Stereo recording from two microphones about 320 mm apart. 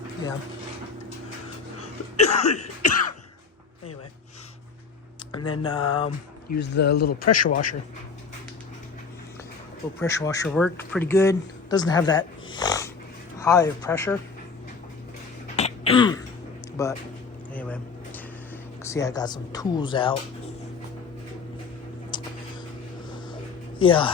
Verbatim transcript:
Yeah. Anyway. And then um, use the little pressure washer. Little pressure washer worked pretty good. Doesn't have that high of pressure. But anyway. See, I got some tools out. Yeah.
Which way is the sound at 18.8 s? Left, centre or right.
Centre.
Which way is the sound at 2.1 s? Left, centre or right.
Left.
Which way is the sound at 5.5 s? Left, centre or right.
Centre.